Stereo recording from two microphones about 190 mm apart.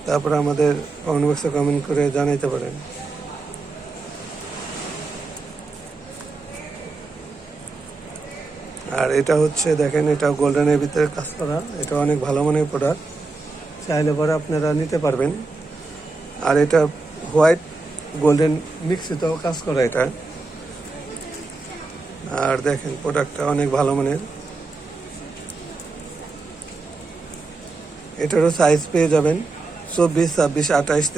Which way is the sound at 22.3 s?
5° left (ahead or behind).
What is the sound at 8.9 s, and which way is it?
A man's voice, centre (ahead or behind).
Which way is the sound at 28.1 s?
5° left (ahead or behind).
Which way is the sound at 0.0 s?
Centre (ahead or behind).